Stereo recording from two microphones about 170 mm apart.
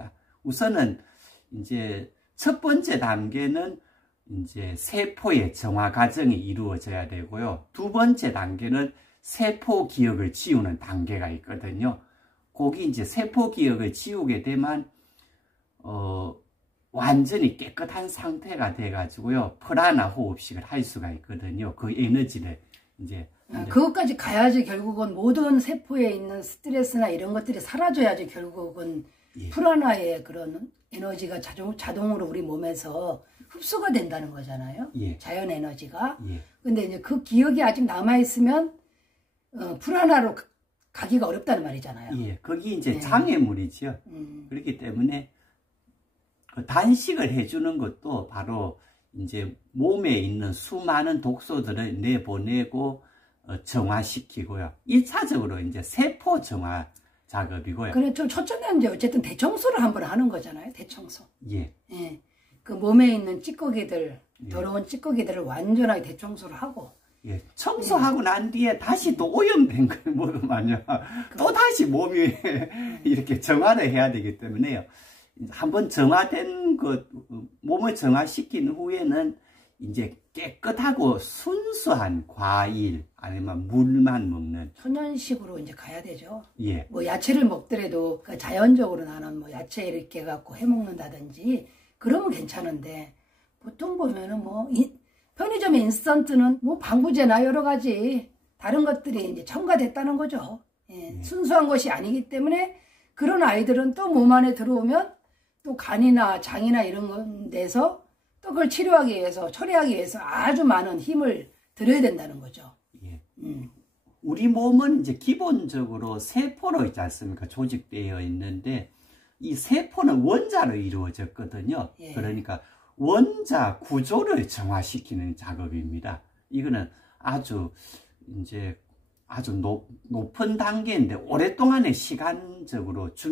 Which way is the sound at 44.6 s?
15° left (ahead or behind).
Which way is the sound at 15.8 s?
15° left (ahead or behind).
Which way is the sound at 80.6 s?
15° left (ahead or behind).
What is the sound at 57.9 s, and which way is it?
Speech, 5° right (ahead or behind).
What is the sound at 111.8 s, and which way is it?
Speech, 10° right (ahead or behind).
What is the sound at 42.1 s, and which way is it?
Speech, 15° left (ahead or behind).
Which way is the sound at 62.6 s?
5° right (ahead or behind).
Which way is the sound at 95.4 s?
5° right (ahead or behind).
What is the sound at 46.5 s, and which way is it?
Speech, 15° left (ahead or behind).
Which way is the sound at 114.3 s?
15° left (ahead or behind).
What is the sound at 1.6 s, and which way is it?
Speech, 15° left (ahead or behind).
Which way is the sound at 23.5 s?
Centre (ahead or behind).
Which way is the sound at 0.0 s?
15° left (ahead or behind).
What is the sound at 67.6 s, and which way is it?
Speech, 15° left (ahead or behind).